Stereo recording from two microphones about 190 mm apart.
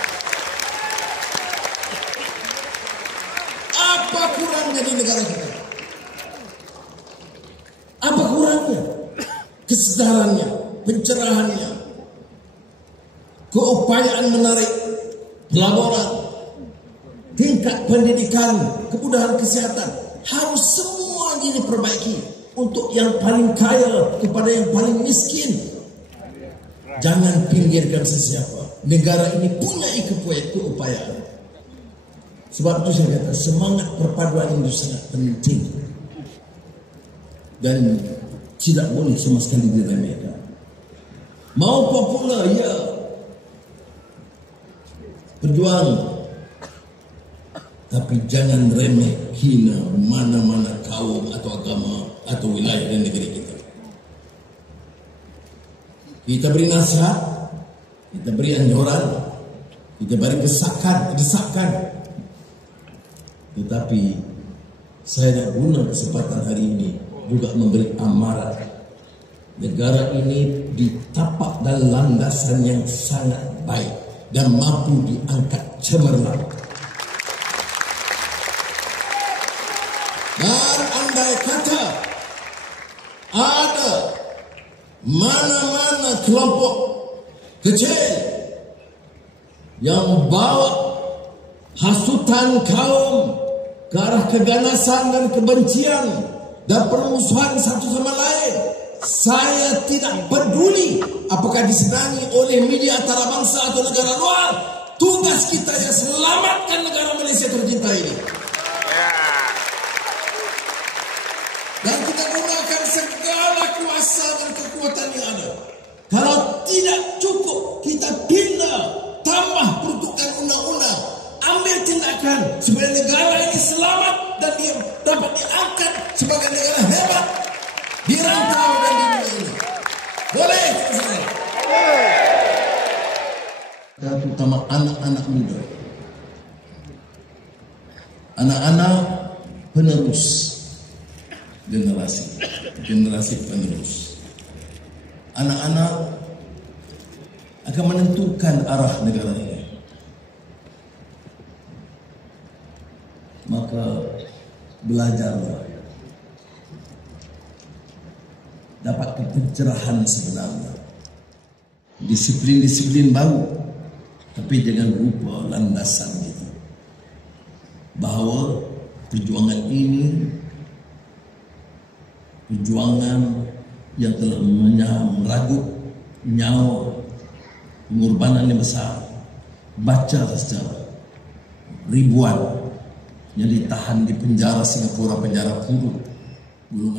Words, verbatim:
Apa kurangnya di negara kita? Apa kurangnya? Kesedarannya, pencerahannya, keupayaan menarik pelaburan, tingkat pendidikan, kemudahan kesehatan harus semua diperbaiki untuk yang paling kaya kepada yang paling miskin. Jangan pinggirkan sesiapa. Negara ini punya keupayaan. Sebab itu saya kata semangat perpaduan itu sangat penting dan tidak boleh sama sekali diremehkan. Mau populer, ya, berjuang, tapi jangan remeh hina mana-mana kaum atau agama atau wilayah dan negeri kita. Kita beri nasihat, kita beri anjuran, kita beri desakan, desakan. Tetapi saya nak guna kesempatan hari ini juga memberi amaran. Negara ini ditapak dalam landasan yang sangat baik dan mampu diangkat cemerlang. Dan andai kata ada mana-mana kelompok kecil yang bawa hasutan kaum ke arah keganasan dan kebencian dan permusuhan satu sama lain, saya tidak peduli apakah disenangi oleh media antarabangsa atau negara luar. Tugas kita yang selamatkan negara Malaysia tercinta ini. Dan kita gunakan segala kuasa dan kekuatan yang ada. Kalau tidak cukup, kita pindah, tambah peruntukan undang-undang, ambil tindakan supaya negara ini selamat dan dia dapat diangkat sebagai negara hebat di rantau dan di dunia ini. Boleh, saudara? Terutama anak-anak muda, anak-anak penerus generasi, generasi penerus. Anak-anak akan menentukan arah negara ini. Maka belajarlah, dapat pencerahan sebenarnya, disiplin-disiplin baru, tapi jangan lupa landasan kita, bahawa perjuangan ini perjuangan yang telah meragut nyawa, pengorbanan yang besar. Baca secara ribuan yang ditahan di penjara Singapura, penjara Purut.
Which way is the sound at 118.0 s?
35° right (ahead or behind).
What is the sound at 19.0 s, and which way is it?
Speech, 25° right (ahead or behind).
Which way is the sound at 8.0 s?
25° right (ahead or behind).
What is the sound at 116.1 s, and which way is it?
A man's voice, 40° right (ahead or behind).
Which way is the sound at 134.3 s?
20° right (ahead or behind).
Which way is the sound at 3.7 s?
25° right (ahead or behind).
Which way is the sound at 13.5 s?
25° right (ahead or behind).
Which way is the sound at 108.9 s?
20° left (ahead or behind).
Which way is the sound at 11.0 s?
25° right (ahead or behind).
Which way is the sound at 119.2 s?
40° right (ahead or behind).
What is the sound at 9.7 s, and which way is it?
Music, 25° right (ahead or behind).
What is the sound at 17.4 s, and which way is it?
Music, 25° right (ahead or behind).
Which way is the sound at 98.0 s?
25° right (ahead or behind).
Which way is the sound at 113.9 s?
50° right (ahead or behind).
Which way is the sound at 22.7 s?
25° right (ahead or behind).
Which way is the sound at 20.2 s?
25° right (ahead or behind).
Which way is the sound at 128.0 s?
55° right (ahead or behind).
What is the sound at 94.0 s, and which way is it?
A man's voice, 25° right (ahead or behind).